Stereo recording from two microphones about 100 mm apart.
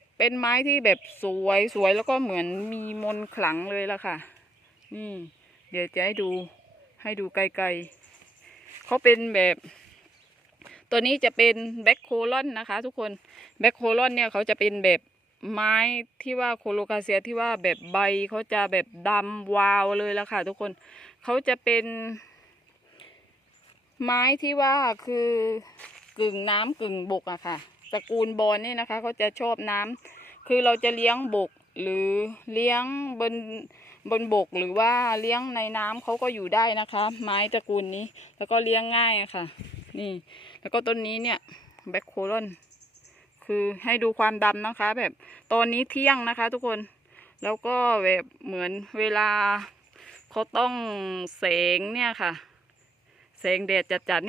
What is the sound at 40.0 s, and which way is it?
Speech, 60° left (ahead or behind).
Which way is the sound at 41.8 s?
40° left (ahead or behind).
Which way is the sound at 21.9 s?
25° left (ahead or behind).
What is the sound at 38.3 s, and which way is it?
Speech, 90° left.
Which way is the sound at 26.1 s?
60° left (ahead or behind).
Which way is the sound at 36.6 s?
55° left (ahead or behind).